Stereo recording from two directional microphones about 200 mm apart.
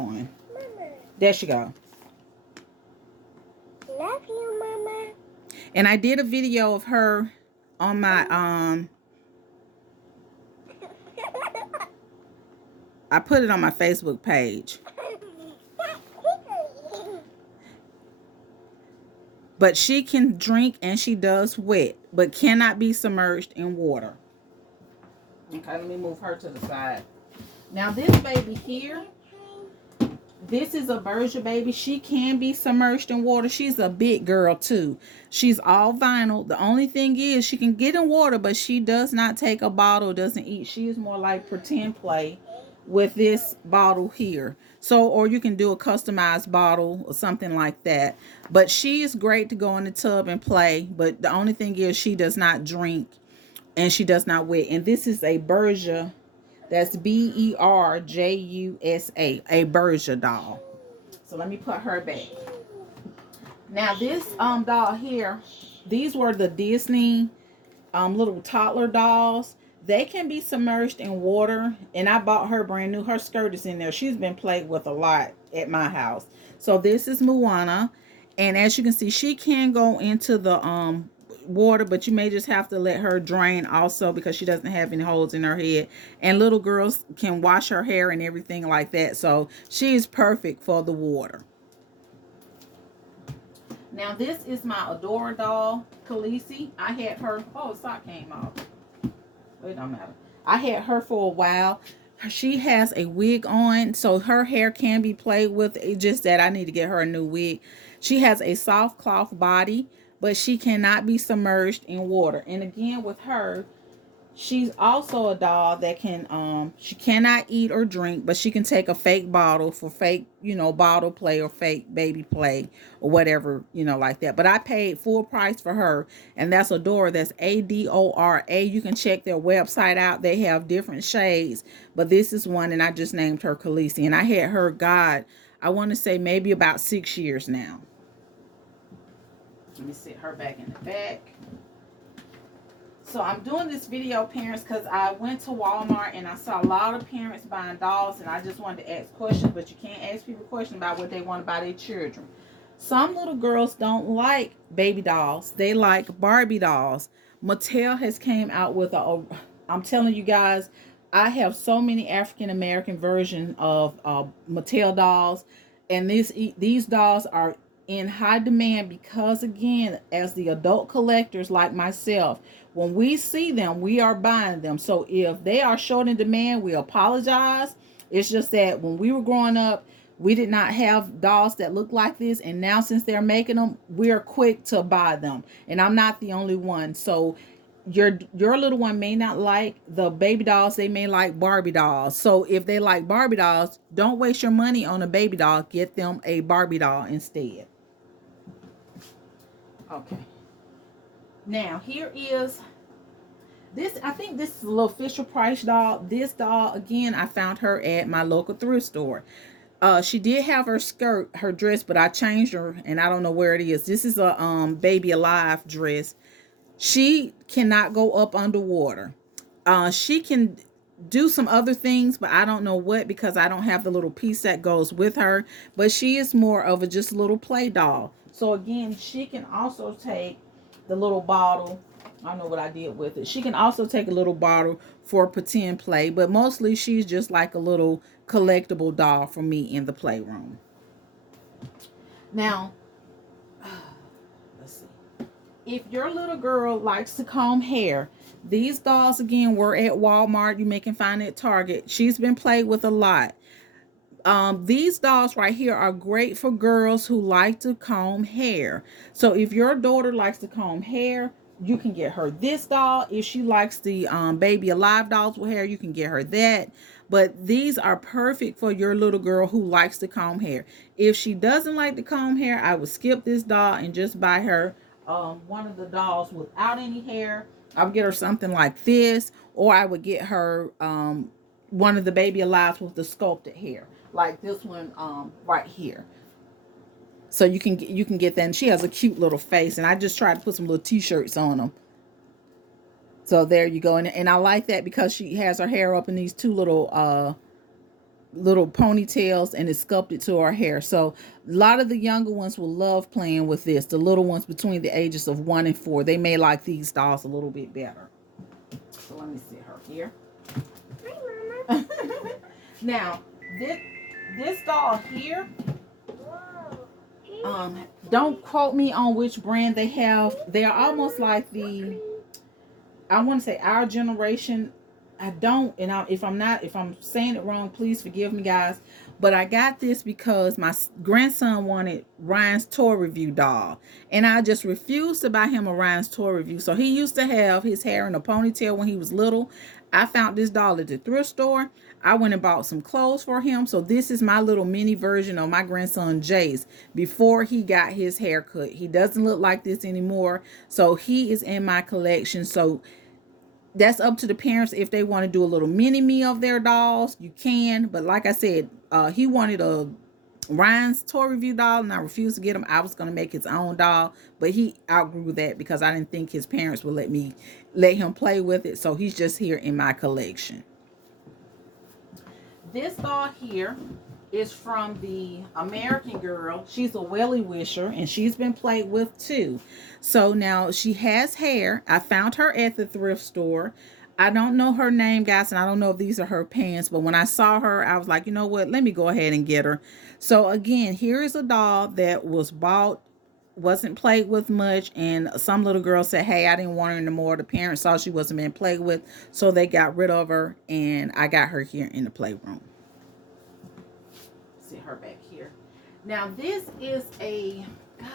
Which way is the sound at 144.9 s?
5° right (ahead or behind).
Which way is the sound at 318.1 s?
5° right (ahead or behind).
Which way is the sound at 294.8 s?
45° right (ahead or behind).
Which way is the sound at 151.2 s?
Centre (ahead or behind).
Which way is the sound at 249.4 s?
60° right (ahead or behind).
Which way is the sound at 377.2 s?
25° right (ahead or behind).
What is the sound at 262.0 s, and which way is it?
Speech, 35° right (ahead or behind).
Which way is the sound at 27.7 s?
35° right (ahead or behind).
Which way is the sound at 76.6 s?
50° right (ahead or behind).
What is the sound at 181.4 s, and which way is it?
Speech, 45° right (ahead or behind).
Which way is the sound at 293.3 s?
45° right (ahead or behind).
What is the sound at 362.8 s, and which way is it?
Speech, 55° right (ahead or behind).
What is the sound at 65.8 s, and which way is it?
Speech, 35° right (ahead or behind).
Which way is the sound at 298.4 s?
50° right (ahead or behind).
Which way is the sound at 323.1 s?
45° right (ahead or behind).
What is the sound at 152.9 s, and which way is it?
Speech, 25° right (ahead or behind).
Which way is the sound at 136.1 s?
60° right (ahead or behind).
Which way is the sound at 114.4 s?
35° right (ahead or behind).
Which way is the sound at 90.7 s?
60° right (ahead or behind).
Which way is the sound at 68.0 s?
40° right (ahead or behind).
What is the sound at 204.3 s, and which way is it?
A woman's voice, 20° right (ahead or behind).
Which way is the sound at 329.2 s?
60° right (ahead or behind).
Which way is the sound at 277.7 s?
55° right (ahead or behind).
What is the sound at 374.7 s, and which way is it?
Speech, centre (ahead or behind).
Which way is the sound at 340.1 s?
65° right (ahead or behind).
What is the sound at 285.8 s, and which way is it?
Speech, 35° right (ahead or behind).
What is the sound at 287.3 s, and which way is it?
A woman's voice, 50° right (ahead or behind).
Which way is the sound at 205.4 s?
40° right (ahead or behind).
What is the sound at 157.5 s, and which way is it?
Speech, 65° right (ahead or behind).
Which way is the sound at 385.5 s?
60° right (ahead or behind).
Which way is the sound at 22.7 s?
65° right (ahead or behind).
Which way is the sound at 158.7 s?
45° right (ahead or behind).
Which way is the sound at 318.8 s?
20° right (ahead or behind).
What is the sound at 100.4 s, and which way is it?
A woman's voice, 30° right (ahead or behind).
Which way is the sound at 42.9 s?
40° right (ahead or behind).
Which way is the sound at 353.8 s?
60° right (ahead or behind).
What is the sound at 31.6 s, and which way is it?
Speech, 40° right (ahead or behind).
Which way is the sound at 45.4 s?
65° right (ahead or behind).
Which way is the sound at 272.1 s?
60° right (ahead or behind).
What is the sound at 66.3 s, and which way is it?
Speech, 45° right (ahead or behind).